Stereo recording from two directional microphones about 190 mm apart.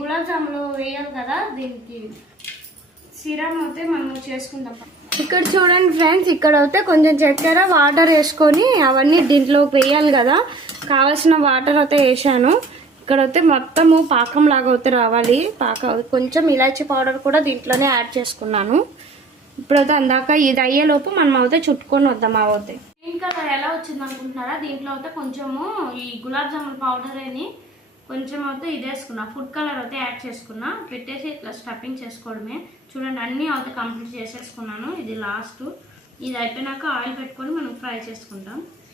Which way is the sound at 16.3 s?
15° right (ahead or behind).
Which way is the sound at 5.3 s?
25° right (ahead or behind).